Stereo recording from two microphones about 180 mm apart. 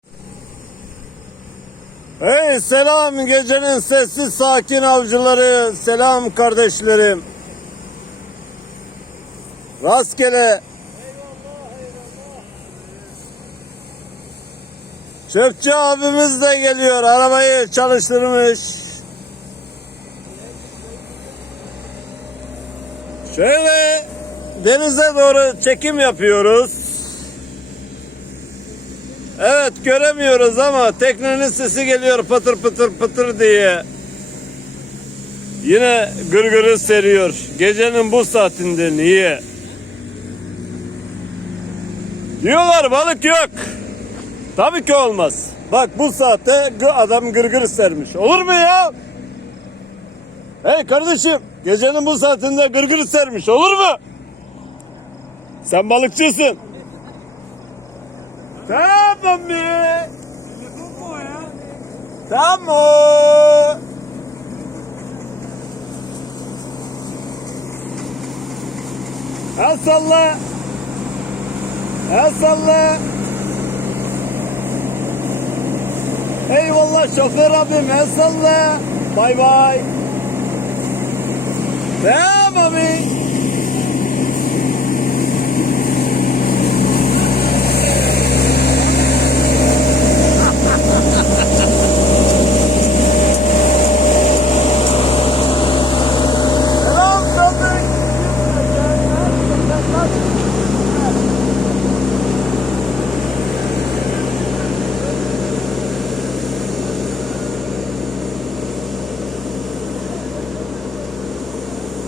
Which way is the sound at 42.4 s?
10° right (ahead or behind).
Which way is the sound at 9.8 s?
20° left (ahead or behind).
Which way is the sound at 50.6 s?
20° right (ahead or behind).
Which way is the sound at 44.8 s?
10° right (ahead or behind).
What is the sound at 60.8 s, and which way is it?
Vehicle, 15° left (ahead or behind).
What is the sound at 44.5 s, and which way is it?
Speech, 10° right (ahead or behind).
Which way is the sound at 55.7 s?
45° left (ahead or behind).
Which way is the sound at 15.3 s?
25° left (ahead or behind).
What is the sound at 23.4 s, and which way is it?
Speech, 55° left (ahead or behind).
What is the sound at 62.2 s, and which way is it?
Speech, 15° left (ahead or behind).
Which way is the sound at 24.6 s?
25° left (ahead or behind).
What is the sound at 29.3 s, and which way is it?
A man's voice, 5° left (ahead or behind).